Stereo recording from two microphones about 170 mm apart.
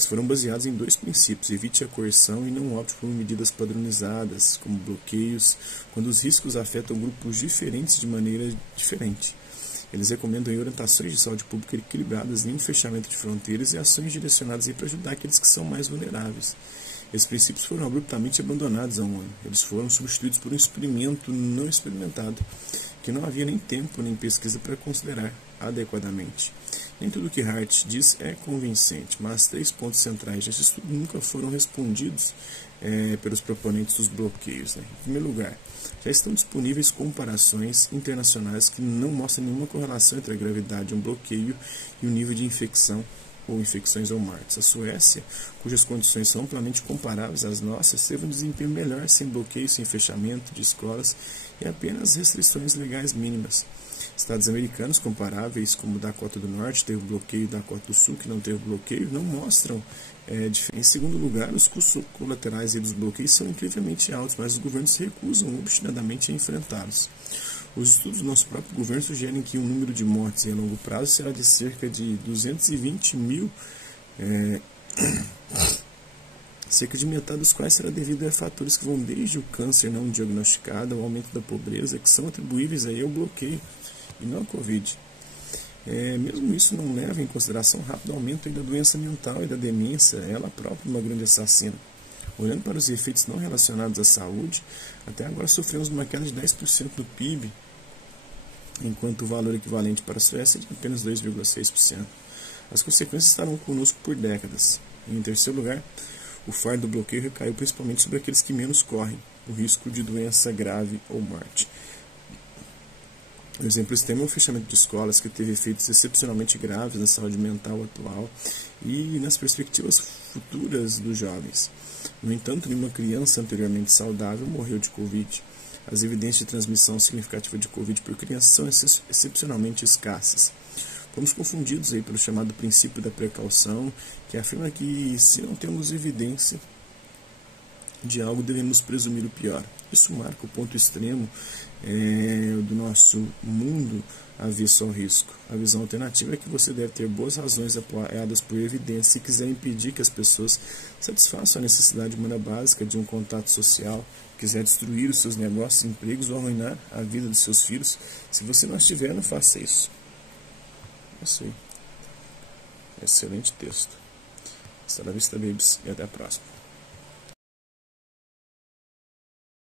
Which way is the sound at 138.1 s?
20° left (ahead or behind).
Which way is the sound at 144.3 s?
20° left (ahead or behind).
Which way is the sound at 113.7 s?
20° left (ahead or behind).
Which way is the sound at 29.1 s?
20° left (ahead or behind).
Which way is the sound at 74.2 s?
20° left (ahead or behind).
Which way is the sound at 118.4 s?
20° left (ahead or behind).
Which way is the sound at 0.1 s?
20° left (ahead or behind).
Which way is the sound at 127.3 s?
20° left (ahead or behind).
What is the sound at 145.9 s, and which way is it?
Speech, 20° left (ahead or behind).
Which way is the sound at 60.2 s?
15° left (ahead or behind).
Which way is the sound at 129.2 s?
20° left (ahead or behind).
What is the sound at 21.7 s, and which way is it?
Speech, 20° left (ahead or behind).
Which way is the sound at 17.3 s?
20° left (ahead or behind).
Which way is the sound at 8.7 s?
20° left (ahead or behind).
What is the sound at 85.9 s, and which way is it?
Speech, 20° left (ahead or behind).